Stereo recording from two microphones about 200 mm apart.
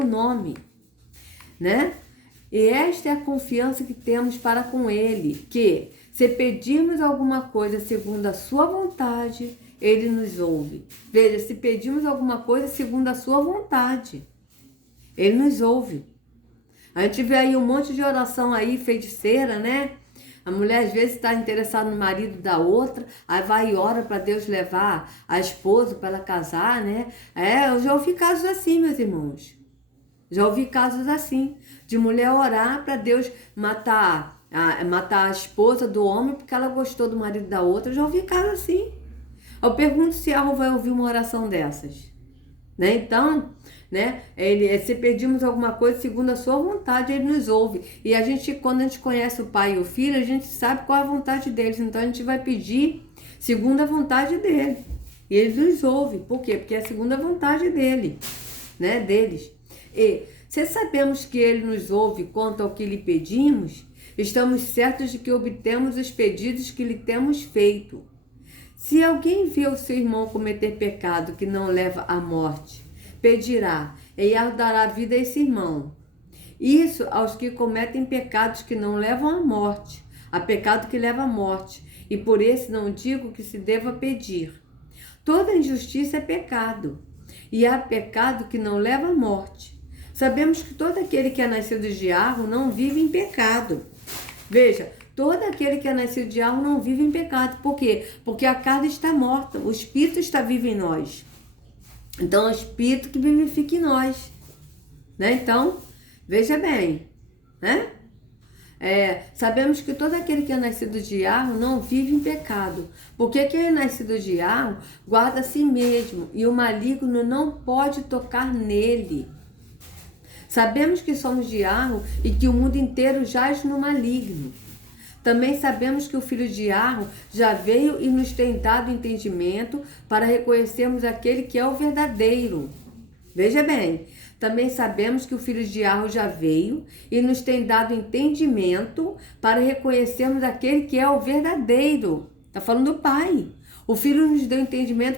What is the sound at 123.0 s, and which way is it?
A woman's voice, 55° left (ahead or behind).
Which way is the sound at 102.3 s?
55° left (ahead or behind).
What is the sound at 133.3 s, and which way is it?
A woman's voice, 55° left (ahead or behind).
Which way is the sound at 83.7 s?
55° left (ahead or behind).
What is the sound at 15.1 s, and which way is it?
A woman's voice, 50° left (ahead or behind).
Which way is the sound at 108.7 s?
50° left (ahead or behind).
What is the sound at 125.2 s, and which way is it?
A woman's voice, 50° left (ahead or behind).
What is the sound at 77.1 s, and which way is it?
A woman's voice, 55° left (ahead or behind).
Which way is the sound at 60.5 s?
55° left (ahead or behind).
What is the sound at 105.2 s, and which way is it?
A woman's voice, 50° left (ahead or behind).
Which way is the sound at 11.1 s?
50° left (ahead or behind).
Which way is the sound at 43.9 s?
55° left (ahead or behind).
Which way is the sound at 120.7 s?
55° left (ahead or behind).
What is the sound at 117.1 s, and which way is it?
A woman's voice, 55° left (ahead or behind).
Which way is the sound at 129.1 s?
55° left (ahead or behind).